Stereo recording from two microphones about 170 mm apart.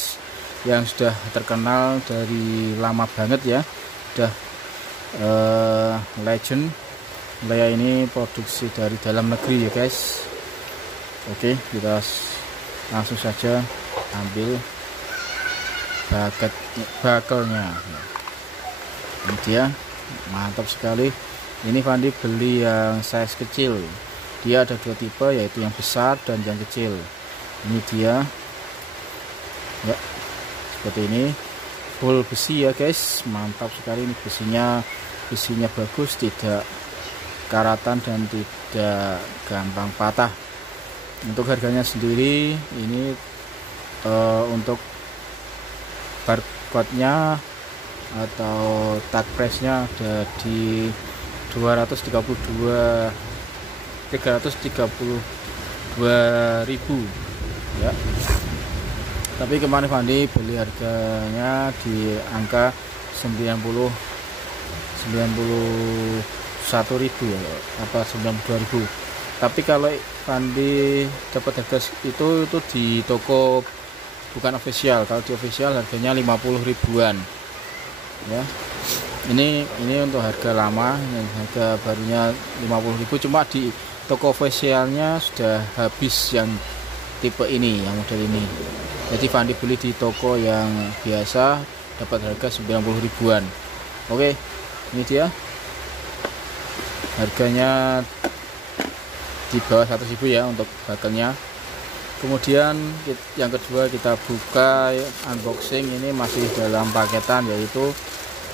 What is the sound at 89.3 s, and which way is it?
Speech, 25° right (ahead or behind).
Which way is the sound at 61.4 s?
15° right (ahead or behind).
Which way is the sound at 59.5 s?
15° right (ahead or behind).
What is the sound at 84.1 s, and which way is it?
Speech, 35° right (ahead or behind).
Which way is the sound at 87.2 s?
25° right (ahead or behind).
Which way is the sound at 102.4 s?
20° right (ahead or behind).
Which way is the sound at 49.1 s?
20° right (ahead or behind).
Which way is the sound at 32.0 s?
15° right (ahead or behind).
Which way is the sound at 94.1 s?
15° right (ahead or behind).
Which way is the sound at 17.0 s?
20° right (ahead or behind).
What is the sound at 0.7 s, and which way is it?
Speech, 20° right (ahead or behind).